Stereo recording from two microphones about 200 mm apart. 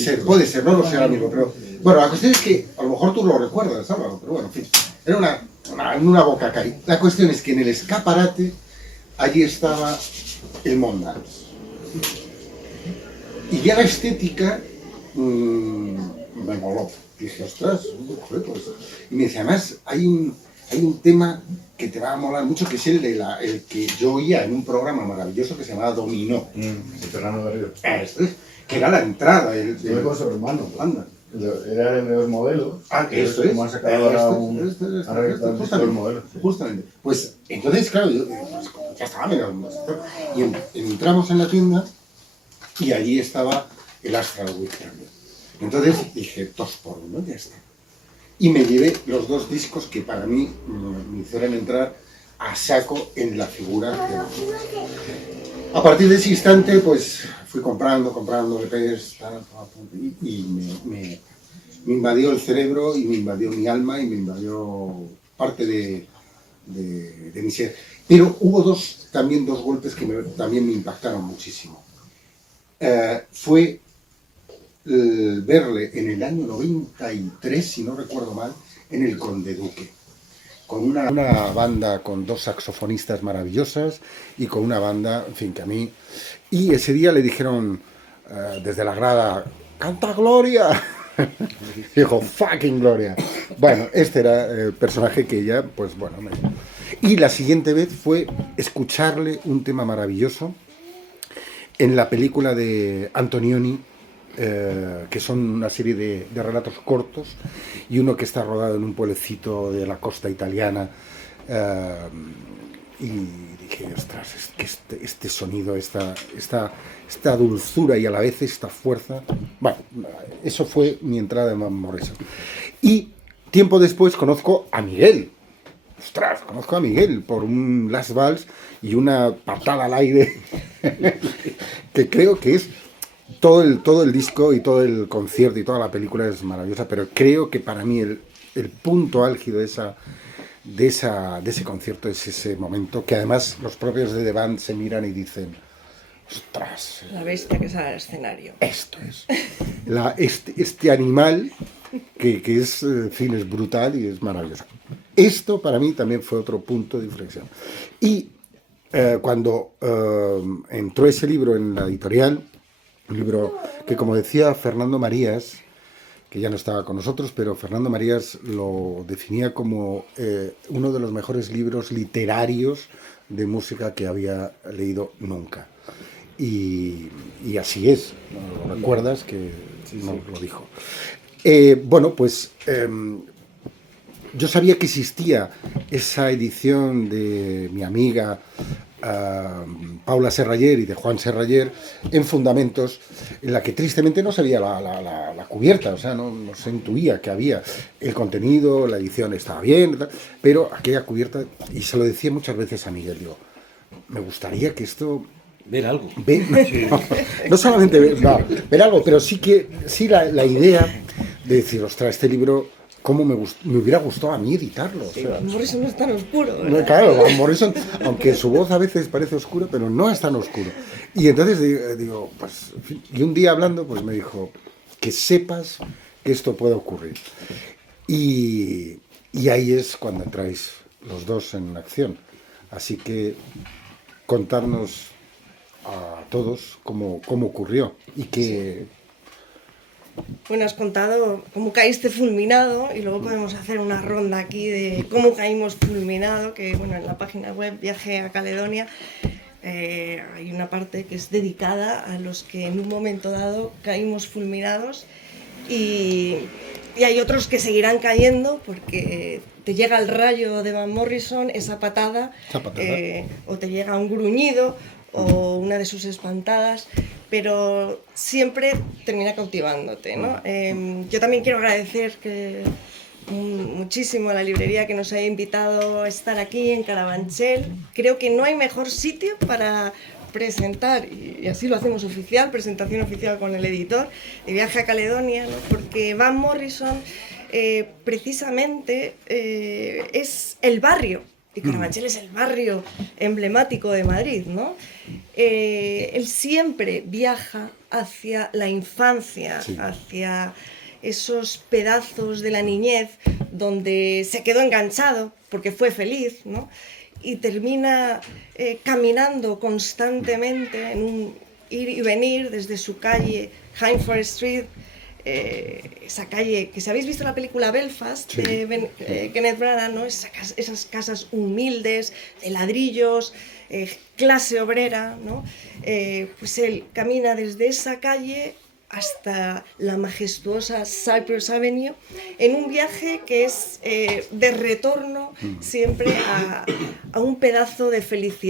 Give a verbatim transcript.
Puede ser, no lo sé ahora mismo, pero... Bueno, la cuestión es que, a lo mejor tú lo recuerdas, Álvaro, pero bueno, en fin, era una, una, una boca caí. La cuestión es que en el escaparate, allí estaba el Mondance. Y ya la estética mmm, me moló. Dije, ostras, joder, pues... Y me dice, además, hay un, hay un tema que te va a molar mucho, que es el de la, el que yo oía en un programa maravilloso que se llamaba Dominó. Mm, el Fernando de Ríos. Este, que era la entrada. El, el, el con su hermano, anda. Era el de los modelos. Ah, eso es. Como han sacado ahora un... Este, este, este, este, este, justamente, modelos, sí. justamente. Pues, entonces, claro, yo, pues, ya estaba menos. Y en, entramos en la tienda y allí estaba el Astral Week también. Entonces dije, dos por uno, ya está. Y me llevé los dos discos que para mí me hicieron entrar a saco en la figura de... A partir de ese instante, pues fui comprando, comprando E Pes, y me, me, me invadió el cerebro, y me invadió mi alma, y me invadió parte de, de, de mi ser. Pero hubo dos, también dos golpes que me, también me impactaron muchísimo. Uh, fue el verle en el año noventa y tres, si no recuerdo mal, en el Conde Duque, con una, una banda con dos saxofonistas maravillosas y con una banda, en fin, que a mí... Y ese día le dijeron uh, desde la grada, ¡canta Gloria! Dijo, ¡fucking Gloria! Bueno, este era el personaje que ella, pues bueno... Me... Y la siguiente vez fue escucharle un tema maravilloso en la película de Antonioni, Eh, que son una serie de, de relatos cortos, y uno que está rodado en un pueblecito de la costa italiana, eh, y dije, ostras, es que este, este sonido, esta, esta, esta dulzura y a la vez esta fuerza, bueno, eso fue mi entrada en Van Morrison. Y tiempo después conozco a Miguel, ostras, conozco a Miguel por un Last Vals y una patada al aire, que creo que es Todo el, todo el disco y todo el concierto y toda la película es maravillosa, pero creo que para mí el, el punto álgido de, esa, de, esa, de ese concierto es ese momento que además los propios de The Band se miran y dicen, ostras, la bestia que sale al escenario. Esto es. La, este, este animal que, que es, en fin, es brutal y es maravilloso. Esto para mí también fue otro punto de inflexión. Y eh, cuando eh, entró ese libro en la editorial, un libro que, como decía Fernando Marías, que ya no estaba con nosotros, pero Fernando Marías lo definía como eh, uno de los mejores libros literarios de música que había leído nunca. Y, y así es, ¿no? ¿Lo recuerdas? Que sí, nos sí. lo dijo. Eh, bueno, pues eh, Yo sabía que existía esa edición de mi amiga uh, Paula Serrayer y de Juan Serrayer en Fundamentos, en la que tristemente no se veía la, la, la, la cubierta, o sea, no, no se intuía que había el contenido, la edición estaba bien, pero aquella cubierta, y se lo decía muchas veces a Miguel, digo, me gustaría que esto... Ver algo. Ver, sí. no, no solamente ver, no, ver algo, pero sí que sí la, la idea de decir, ostras, este libro... ¿Cómo me, gust- me hubiera gustado a mí editarlo? O sea, Morrison no es tan oscuro, ¿verdad? Claro, Morrison, aunque su voz a veces parece oscura, pero no es tan oscuro. Y entonces digo, pues, y un día hablando, pues me dijo, que sepas que esto puede ocurrir. Y, y ahí es cuando entráis los dos en acción. Así que contarnos a todos cómo, cómo ocurrió y que... Bueno, has contado cómo caíste fulminado y luego podemos hacer una ronda aquí de cómo caímos fulminado, que bueno, en la página web Viaje a Caledonia eh, hay una parte que es dedicada a los que en un momento dado caímos fulminados y, y hay otros que seguirán cayendo porque te llega el rayo de Van Morrison, esa patada, esa patada. Eh, o te llega un gruñido o una de sus espantadas, pero siempre termina cautivándote, ¿no? Eh, yo también quiero agradecer que, um, muchísimo a la librería que nos haya invitado a estar aquí en Carabanchel. Creo que no hay mejor sitio para presentar, y así lo hacemos oficial, presentación oficial con el editor de Viaje a Caledonia, ¿no? Porque Van Morrison eh, precisamente eh, es el barrio. Y Carabanchel es el barrio emblemático de Madrid, ¿no? Eh, él siempre viaja hacia la infancia, sí. hacia esos pedazos de la niñez donde se quedó enganchado porque fue feliz, ¿no? Y termina eh, caminando constantemente en un ir y venir desde su calle Hindford Street, Eh, esa calle, que si habéis visto la película Belfast sí. de ben, eh, Kenneth Branagh, ¿no? Esa, esas casas humildes, de ladrillos, eh, clase obrera, ¿no? Eh, pues él camina desde esa calle hasta la majestuosa Cypress Avenue en un viaje que es eh, de retorno siempre a, a un pedazo de felicidad.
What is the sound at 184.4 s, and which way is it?
Speech, 20° right (ahead or behind).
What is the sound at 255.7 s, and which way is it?
Music, 55° right (ahead or behind).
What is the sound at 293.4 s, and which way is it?
Speech, 55° right (ahead or behind).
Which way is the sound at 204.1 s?
15° right (ahead or behind).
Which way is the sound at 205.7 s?
55° right (ahead or behind).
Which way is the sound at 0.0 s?
Centre (ahead or behind).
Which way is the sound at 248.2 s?
55° right (ahead or behind).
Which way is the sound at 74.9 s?
Centre (ahead or behind).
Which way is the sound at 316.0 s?
55° right (ahead or behind).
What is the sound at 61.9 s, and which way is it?
Speech, centre (ahead or behind).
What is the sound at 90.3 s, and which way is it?
Speech, 15° right (ahead or behind).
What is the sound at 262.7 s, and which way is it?
Speech, 50° right (ahead or behind).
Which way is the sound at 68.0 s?
Centre (ahead or behind).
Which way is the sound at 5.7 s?
Centre (ahead or behind).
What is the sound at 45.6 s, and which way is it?
Speech, centre (ahead or behind).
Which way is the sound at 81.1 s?
20° right (ahead or behind).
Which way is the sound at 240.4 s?
55° right (ahead or behind).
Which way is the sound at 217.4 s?
20° right (ahead or behind).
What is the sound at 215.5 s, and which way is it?
Speech, 50° right (ahead or behind).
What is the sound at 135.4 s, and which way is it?
Speech, 15° right (ahead or behind).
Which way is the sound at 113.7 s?
15° right (ahead or behind).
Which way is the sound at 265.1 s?
50° right (ahead or behind).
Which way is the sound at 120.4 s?
25° right (ahead or behind).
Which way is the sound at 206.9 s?
15° right (ahead or behind).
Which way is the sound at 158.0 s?
15° right (ahead or behind).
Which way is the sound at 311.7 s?
50° right (ahead or behind).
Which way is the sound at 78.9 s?
Centre (ahead or behind).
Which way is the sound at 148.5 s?
20° right (ahead or behind).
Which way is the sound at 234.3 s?
15° right (ahead or behind).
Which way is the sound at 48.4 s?
Centre (ahead or behind).